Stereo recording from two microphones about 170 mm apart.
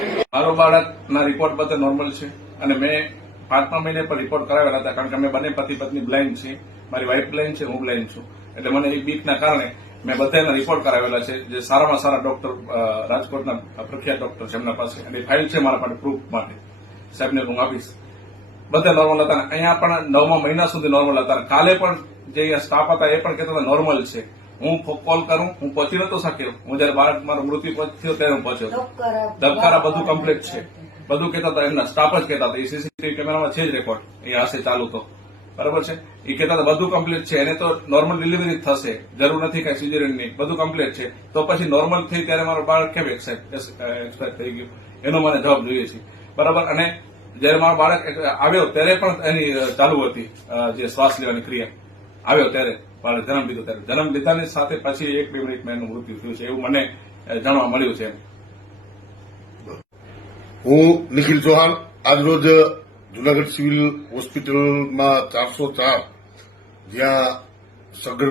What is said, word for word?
મારો બાળકના રિપોર્ટ બધે નોર્મલ છે અને મેં પાંચમા મહિને પર રિપોર્ટ કરાવેલા હતા, કારણ કે અમે બંને પતિ પત્ની બ્લાઇન્ડ છીએ. મારી વાઇફ બ્લાઇન્ડ છે, હું બ્લાઇન્ડ છું. એટલે મને એ બીકના કારણે મેં બધાના રિપોર્ટ કરાવેલા છે, જે સારામાં સારા ડોક્ટર રાજકોટના પ્રખ્યાત ડોક્ટર છે એમના પાસે. અને ફાઇલ છે મારા પાસે પ્રૂફ માટે, સાહેબને હું આપીશ. બધા નોર્મલ હતા. અહીંયા પણ નવમા મહિના સુધી નોર્મલ હતા. કાલે પણ જે અહીંયા સ્ટાફ હતા એ પણ કહેતા હતા નોર્મલ છે. હું કોલ કરું, હું પહોંચી નતો શક્યો. હું જયારે બાળક મારો મૃત્યુ થયો ત્યારે હું પહોંચ્યો. ધબકારા બધું કમ્પ્લીટ છે, બધું કહેતા હતા. એમના સ્ટાફ જ કહેતા હતા. એ સીસીટીવી કેમેરામાં છે જ રેકોર્ડ, એ હશે ચાલુ તો બરાબર છે. એ કહેતા હતા બધું કમ્પ્લીટ છે, એને તો નોર્મલ ડિલિવરી થશે, જરૂર નથી કઈ સિઝેરિયનની, બધું કમ્પ્લીટ છે. તો પછી નોર્મલ થઈ ત્યારે મારો બાળક કેમ એક્સપાયર થઈ ગયું, એનો મને જવાબ જોઈએ છે બરાબર. અને જયારે મારો બાળક આવ્યો ત્યારે પણ એની ચાલુ હતી જે શ્વાસ લેવાની ક્રિયા. આવ્યો ત્યારે બાળક જન્મ લીધો ત્યારે જન્મ લીધાની સાથે પછી એક બે મિનિટમાં એનું મૃત્યુ થયું છે, એવું મને જાણવા મળ્યું છે. હું નિખિલ ચૌહાણ આજરોજ જુનાગઢ સિવિલ હોસ્પિટલમાં ચારસો ચાર જ્યાં સગર્ભ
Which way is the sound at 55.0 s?
20° left (ahead or behind).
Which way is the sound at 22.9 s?
20° left (ahead or behind).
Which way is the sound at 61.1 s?
25° left (ahead or behind).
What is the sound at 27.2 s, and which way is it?
A man's voice, 20° left (ahead or behind).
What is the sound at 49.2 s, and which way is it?
Mantra, 20° left (ahead or behind).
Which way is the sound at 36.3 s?
20° left (ahead or behind).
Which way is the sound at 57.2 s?
15° left (ahead or behind).